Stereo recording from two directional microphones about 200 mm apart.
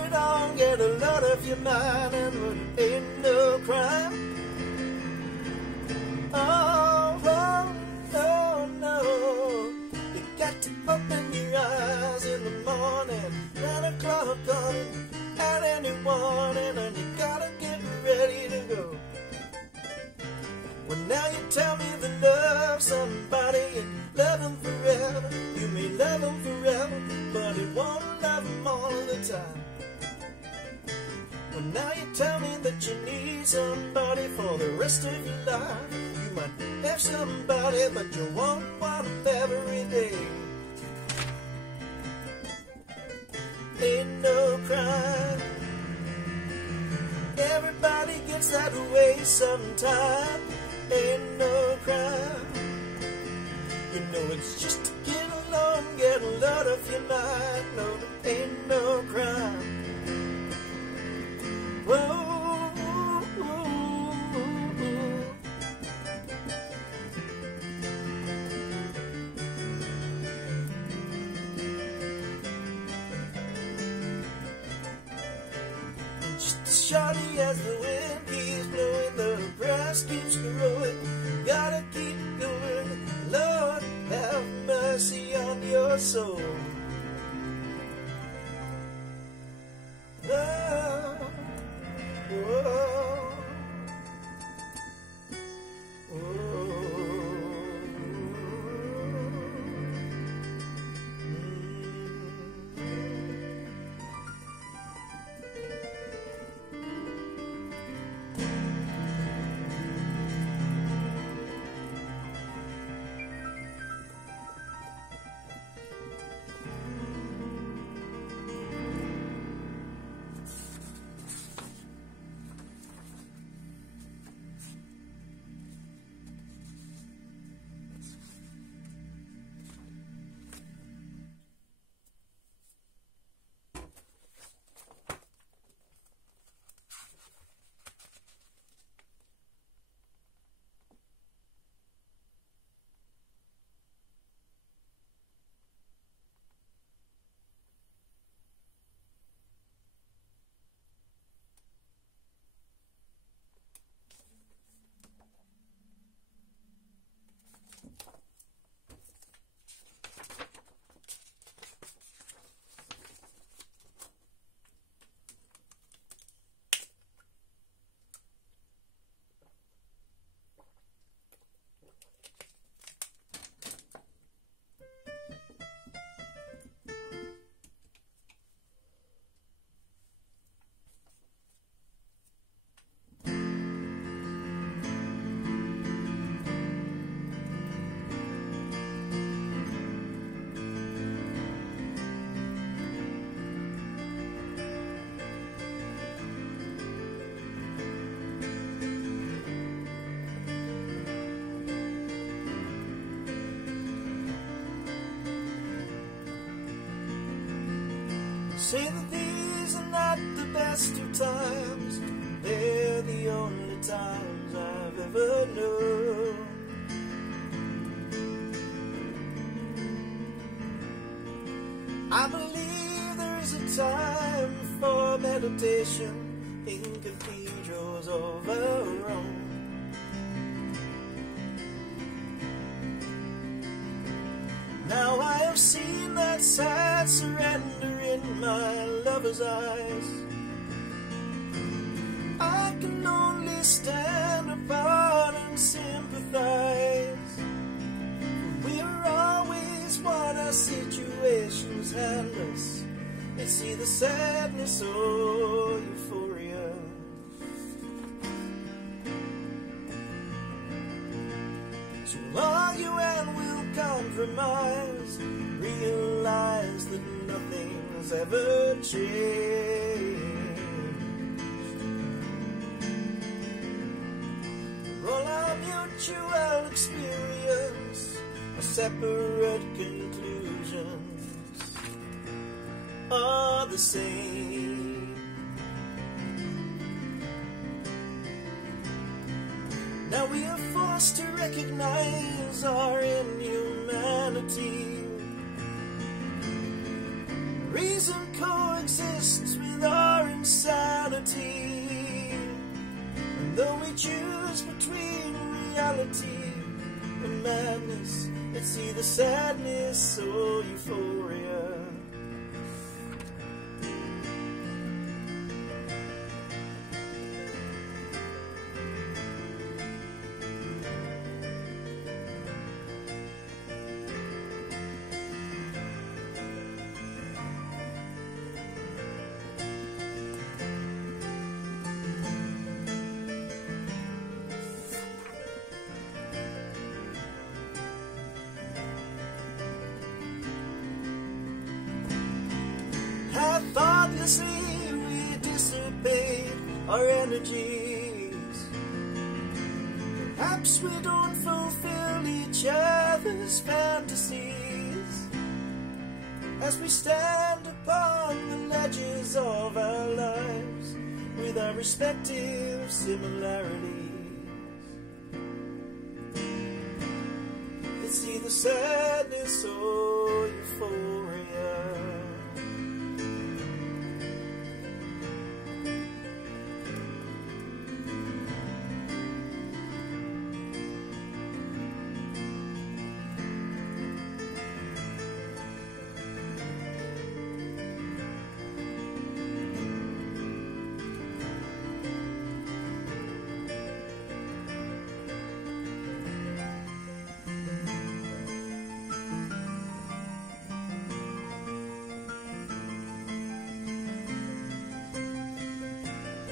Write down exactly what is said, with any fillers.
Don't get a lot of your mind and it ain't no crime. Oh, oh, oh no. You got to open your eyes in the morning, nine o'clock on at any morning, and you gotta get ready to go. Well, now you tell me to love somebody and love them forever. You may love them forever, but it won't love them all the time. Well, now you tell me that you need somebody for the rest of your life. You might have somebody, but you want one every day. Ain't no crime. Everybody gets that way sometime. Ain't no crime. You know it's just to get along, get a lot of your mind. No, there ain't no crime. Whoa, ooh, ooh, ooh. And just as shoddy as the wind keeps blowing, the grass keeps growing. Gotta keep going. Lord, have mercy on your soul. Oh. Whoa. Whoa. Say that these are not the best of times, they're the only times I've ever known. I believe there is a time for meditation in cathedrals over Rome. Now I have seen that sad surrender in my lover's eyes. I can only stand apart and sympathize. We're always what our situations hand us. It's either sadness or euphoria. So we'll argue and we'll compromise, realize that nothing's ever changed. All our mutual experience are separate conclusions, are the same. Now we are forced to recognize our inhumanity. Reason coexists with our insanity. And though we choose between reality and madness, it's either sadness or euphoria. Thoughtlessly we dissipate our energies. Perhaps we don't fulfill each other's fantasies. As we stand upon the ledges of our lives with our respective similarities, it's either sadness or euphoria.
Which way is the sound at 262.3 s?
25° right (ahead or behind).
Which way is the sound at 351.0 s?
25° right (ahead or behind).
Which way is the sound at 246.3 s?
25° right (ahead or behind).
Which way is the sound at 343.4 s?
25° right (ahead or behind).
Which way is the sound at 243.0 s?
20° right (ahead or behind).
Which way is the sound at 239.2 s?
25° right (ahead or behind).